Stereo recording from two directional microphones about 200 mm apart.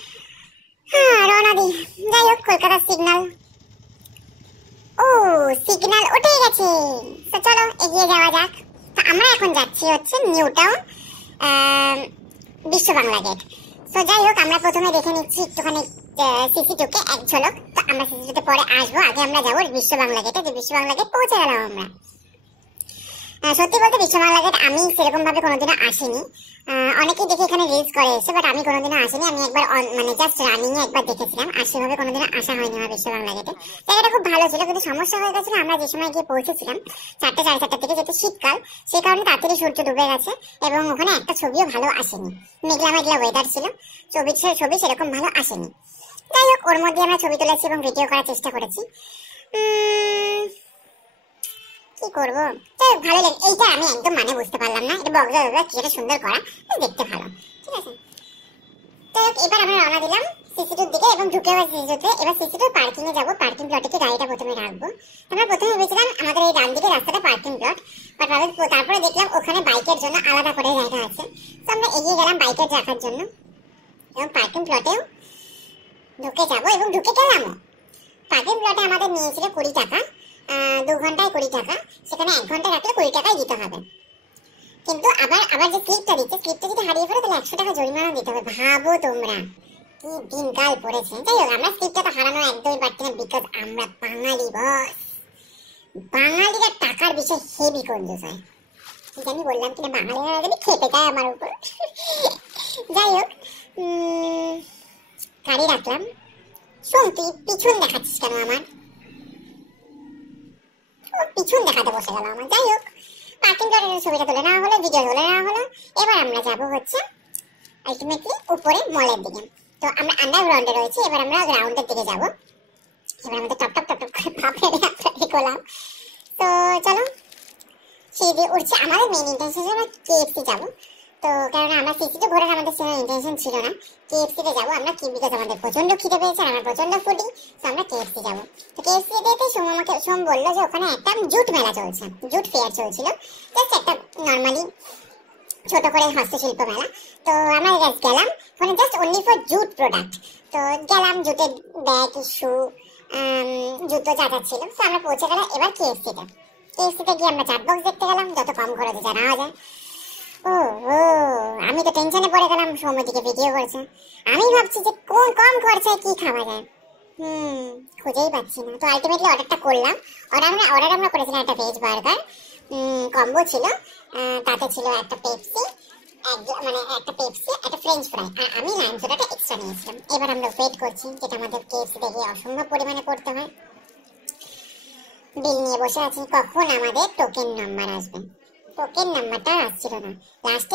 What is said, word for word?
হ্যাঁ রওনা দি। যাই হোক কলকাতার সিগন্যাল, ও সিগন্যাল উঠে গেছে, তো চলো এগিয়ে যাওয়া যাক। তো আমরা এখন যাচ্ছি হচ্ছে নিউ টাউন বিশ্ব বাংলা গেট। তো যাই হোক আমরা প্রথমে দেখে নিচ্ছি একটুখানি সিসি টু কে এক ঝলক। তো আমরা সিসি টু তে পরে আসবো, আগে আমরা যাবো বিশ্ব বাংলা গেটে। যে বিশ্ব বাংলা গেট পৌঁছে গেলাম আমরা। সত্যি বলতে বিশ্ব বাংলা গেট আমি সেরকম ভাবে কোনোদিনও আসিনি, অনেকেই দেখে এখানে রিলস করে এসে, বাট আমি কোনোদিনও আসিনি। আমি একবার মানে জাস্ট রানিং এ একবার দেখেছিলাম, আর সেভাবে কোনোদিনও আসা হয়নি আমার বিশ্ব বাংলা গেটে। জায়গাটা খুব ভালো ছিল, কিন্তু সমস্যা হয়ে গেছিল আমরা যে সময় গিয়ে পৌঁছেছিলাম চারটে সাড়ে চারটা থেকে, যেহেতু শীতকাল সেই কারণে তাড়াতাড়ি সূর্য ডুবে গেছে এবং ওখানে একটা ছবিও ভালো আসেনি, মেঘলা মেঘলা ওয়েদার ছিল, ছবি ছবি সেরকম ভালো আসেনি। যাই হোক ওর মধ্যে আমরা ছবি তুলেছি এবং ভিডিও করার চেষ্টা করেছি। কি করবো, ভালো লাগে। এইটা আমি একদম মানে বুঝতে পারলাম না, এটা বগজা বগজা কি এটা সুন্দর করা, দেখতে ভালো, ঠিক আছে। যাই হোক এবার আমরা রওনা দিলাম সিসিটুর দিকে এবং ঢুকে গেছি সিসিটুতে। এবার সিসিটুর পার্কিং এ যাবো, পার্কিং প্লটে গাড়িটা প্রথমে রাখবো। আমরা প্রথমে ভেবেছিলাম আমাদের এই ডান দিকে রাস্তাটা পার্কিং প্লট, বাট তারপরে দেখলাম ওখানে বাইকের জন্য আলাদা করে জায়গা আছে। তো আমরা এগিয়ে গেলাম বাইকের রাখার জন্য এবং পার্কিং প্লটেও ঢুকে যাবো এবং ঢুকে গেলামও। পার্কিং প্লটে আমাদের নিয়েছিল কুড়ি টাকা, দু ঘন্টায় কুড়ি টাকা, সেখানে এক ঘন্টা রাখলে কুড়ি টাকাই দিতে হবে। কিন্তু আবার আবার যে স্লিপটা দিচ্ছে, স্লিপটা যদি হারিয়ে ফেলে তাহলে একশো টাকা জরিমানা দিতে হবে। ভাবো তোমরা কি দিনকাল পড়েছে। যাই হোক আমরা স্লিপটা তো হারানো একদমই পারছি না, বিকজ আমরা বাঙালি বস, বাঙালিরা টাকার বিষয়ে হেভি কঞ্জুস হয়। আমি বললাম কিনা বাঙালিরা যদি খেপে যায় আমার উপর। যাই হোক গাড়ি রাখলাম। শোন তুই পিছন দেখাচ্ছিস কেন আমার, পিছন দেখাতে বসে গেল আমার। যাই হোক পার্কিং প্লটের ছবিটা তুলে নেওয়া হলো, ভিডিও তুলে নেওয়া হলো। এবার আমরা যাবো হচ্ছে আলটিমেটলি উপরে মলের দিকে। তো আমরা আন্ডারগ্রাউন্ডে রয়েছি, এবার আমরা গ্রাউন্ডের দিকে যাবো। এবার আমাদের টপ টপ টপ টপ করে পা ফেলে আপনাকে করলাম। তো চলো সিঁড়ি দিয়ে উঠছে। আমাদের মেইন ইন্টেনশন আমরা কেএফসি যাবো, তো কারণ আমরা সিসিতে ঘোরার আমাদের সেরকম ইন্টেনশন ছিল না, কেএফসিতে যাবো আমরা। কি বিকজ আমাদের প্রচন্ড খিদে পেয়েছে, আমার প্রচন্ড ফুটি, তো আমরা কেএফসি যাবো। তো কেএফসি যেতে সোম আমাকে সোম বললো যে ওখানে একটা জুট মেলা চলছে, জুট ফেয়ার চলছিল, জাস্ট একটা নর্মালি ছোট করে হস্তশিল্প মেলা। তো আমরা জাস্ট গেলাম ওখানে, just only for jute product. তো গেলাম, জুটের ব্যাগ, শু, জুতো যা যা ছিল। তো আমরা পৌঁছে গেলাম এবার কেএফসিতে। কেএফসিতে গিয়ে আমরা চাট বক্স দেখতে গেলাম, যত কম খরচে যা নেওয়া যায়। ও ও আমি তো টেনশনে পড়ে গেলাম, সময় দিকে ভিডিও করছে, আমি ভাবছি যে কোন কম খরচায় কি খাওয়া যায়, হুম খুঁজেই পাচ্ছি না। তো আলটিমেটলি অর্ডারটা করলাম। অর্ডার আমরা অর্ডার আমরা করেছিলাম একটা ভেজ বার্গার কম্বো ছিল, তাতে ছিল একটা পেপসি, মানে একটা পেপসি, একটা ফ্রেঞ্চ ফ্রাই, আর আমি লাইম সোডাটা এক্সট্রা নিয়েছিলাম। এবার আমরা ওয়েট করছি, যেটা আমাদের কেএফসি থেকে অসম্ভব পরিমাণে করতে হয়। বিল নিয়ে বসে আছি, কখন আমাদের টোকেন নাম্বার আসবে। টোকেন নাম্বারটা আসছিল না লাস্টে।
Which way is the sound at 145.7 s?
20° right (ahead or behind).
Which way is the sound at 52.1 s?
10° right (ahead or behind).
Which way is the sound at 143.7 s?
15° right (ahead or behind).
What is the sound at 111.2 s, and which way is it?
A child's voice, 20° right (ahead or behind).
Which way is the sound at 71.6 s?
10° right (ahead or behind).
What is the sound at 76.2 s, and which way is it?
Speech, 15° right (ahead or behind).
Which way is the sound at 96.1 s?
15° right (ahead or behind).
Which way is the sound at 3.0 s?
5° right (ahead or behind).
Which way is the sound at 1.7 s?
5° right (ahead or behind).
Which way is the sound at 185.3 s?
15° right (ahead or behind).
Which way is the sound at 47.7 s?
10° right (ahead or behind).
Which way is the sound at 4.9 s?
5° right (ahead or behind).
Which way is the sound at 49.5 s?
10° right (ahead or behind).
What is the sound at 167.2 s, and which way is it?
A child's voice, 20° right (ahead or behind).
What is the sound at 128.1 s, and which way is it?
A woman's voice, 15° right (ahead or behind).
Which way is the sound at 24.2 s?
5° right (ahead or behind).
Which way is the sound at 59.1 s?
15° right (ahead or behind).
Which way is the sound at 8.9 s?
5° right (ahead or behind).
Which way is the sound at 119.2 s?
15° right (ahead or behind).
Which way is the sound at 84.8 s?
15° right (ahead or behind).